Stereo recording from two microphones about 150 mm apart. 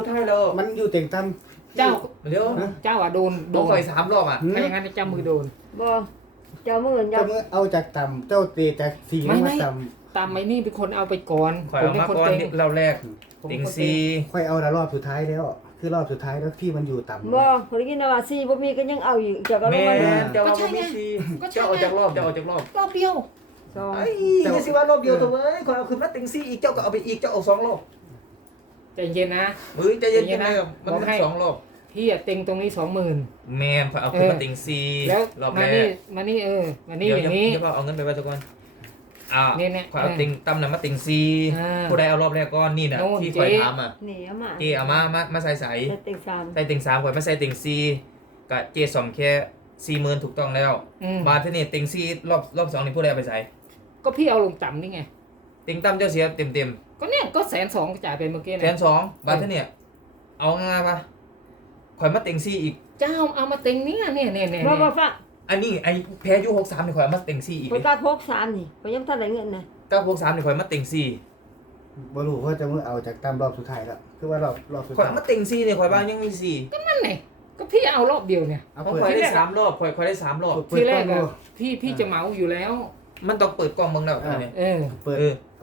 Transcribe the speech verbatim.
เท่าแล้วมันอยู่เต็งตั้มเจ้าเดี๋ยวเจ้าอ่ะโดนโดนต่อยสามรอบอ่ะถ้าอย่างนั้นเจ้ามือโดนบ่เจ้ามือเจ้ามือเอาจากต่ำเจ้าเตะจากสี่มาต่ำต่ำไม่นี่เป็นคนเอาไปก่อนผมเป็นคนเต็งเราแรกเต็งสี่ค่อยเอาแต่รอบสุดท้ายแล้วคือรอบสุดท้ายแล้วพี่มันอยู่ต่ำบ่คนที่กินนาซีบ่มีก็ยังเอาอยู่จากก็รู้ว่าเจ้าบ่มีซีเจ้าเอาจากรอบเจ้าเอาจากรอบรอบเดียวไอ้ยังสิว่ารอบเดียวตัวเว้ยคนเอาคืนมาเต็งสี่อีกเจ้าก็เอาไปอีกเจ้าเอาสองรอบใจเย็นนะเฮ้ยใจเย็นๆนะมันเป็นสองรอบพี่อะเต็งตรงนี้สองหมื่นแมนพอเอาคืนมาเต็งสี่แล้วมานี่มานี่เออมานี่อย่างนี้เดี๋ยวเอาเงินไปไว้ทุกคนอ่าพอเอาเต็งตั้มน่ะมาเต็งสี่ผู้ใดเอารอบแรกก้อนนี่น่ะที่คอยทำอ่ะนี่เอามาเจเอามามามาใส่ใส่ใส่เต็งสามใส่เต็งสามคอยมาใส่เต็งสี่กับเจสอมแค่สี่หมื่นถูกต้องแล้วบาทที่นี่เต็งสี่รอบรอบสองนี่ผู้ใดเอาไปใส่ก็พี่เอาลงต่ำนี่ไงเต็งตั้มเจ้าเสียเต็มเต็มก็เนี่ยก็แสนสองจ่ายไปเมื่อกี้นะแสนสองบาทที่นี่เอาง่ายปะคอยมาเต็งซี่อีกเจ้าเอามาเต็งเนี่ยเนี่ยเนี่ยเนี่ยบ่บ่ฟังอันนี้ไอ้แพ้ยุหกสามนี่คอยมาเต็งซี่อีกไปก้าหกสามนี่ไปยังท่านไหนเงินนะก้าหกสามนี่คอยมาเต็งซี่บ่รู้ว่าจะมือเอาจากตามรอบสุดท้ายแล้วคือว่ารอบรอบสุดท้ายคอยมาเต็งซี่เนี่ยคอยบ้างยังมีสี่ก็นั่นไงก็พี่เอารอบเดียวเนี่ยเอาคอยได้สามรอบคอยคอยได้สามรอบที่แรกพี่พี่จะเหมาอยู่แล้วมันต้องเปิดกล้องมึงแล้วเนี่ยเออเปิด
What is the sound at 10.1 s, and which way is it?
Speech, 45° right (ahead or behind).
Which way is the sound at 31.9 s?
60° right (ahead or behind).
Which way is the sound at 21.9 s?
90° left.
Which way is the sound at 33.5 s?
90° left.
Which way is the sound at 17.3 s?
55° left (ahead or behind).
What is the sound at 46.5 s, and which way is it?
Speech, 90° left.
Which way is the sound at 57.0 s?
70° right (ahead or behind).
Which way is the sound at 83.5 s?
90° left.